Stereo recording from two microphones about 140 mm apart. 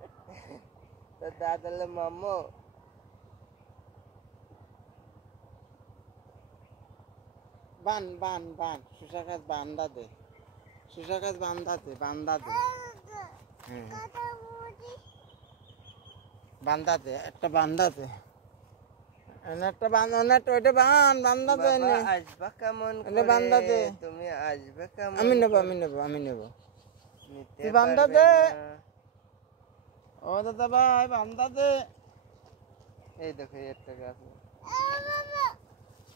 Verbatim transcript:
Nadadala mamo. বান বান বান শসা গাছ বান্দা দে শসা গাছ বান্দা দে বান্দা দে বান্দা দে একটা বান্দা দে একটা বান্দা ওইটা বান বান্দা দে আসবা কেমন করে বান্দা দে তুমি আসবে কেমন আমি নেব আমি নেব আমি নেব তুই বান্দা দে ও দাদা ভাই বান্দা দে এই দেখো একটা গাছ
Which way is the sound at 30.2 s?
65° left (ahead or behind).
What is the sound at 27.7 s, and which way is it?
Speech, 90° left.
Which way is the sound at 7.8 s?
30° left (ahead or behind).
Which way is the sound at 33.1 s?
90° left.